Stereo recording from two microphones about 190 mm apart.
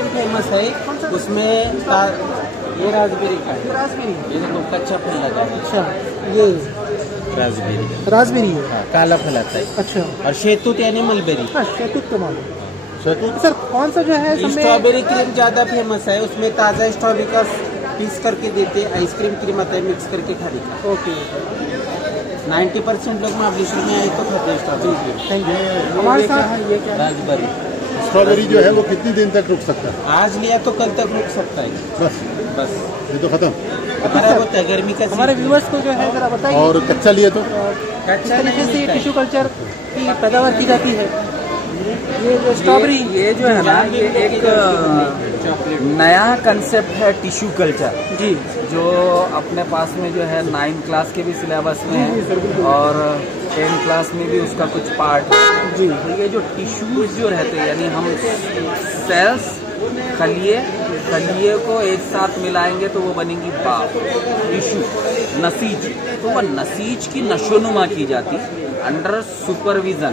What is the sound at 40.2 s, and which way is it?
Speech, 10° right (ahead or behind).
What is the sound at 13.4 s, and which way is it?
A woman's voice, 10° right (ahead or behind).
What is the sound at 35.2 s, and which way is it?
Speech, 10° right (ahead or behind).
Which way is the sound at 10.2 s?
40° left (ahead or behind).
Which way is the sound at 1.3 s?
25° left (ahead or behind).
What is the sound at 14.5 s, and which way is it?
Speech, 30° left (ahead or behind).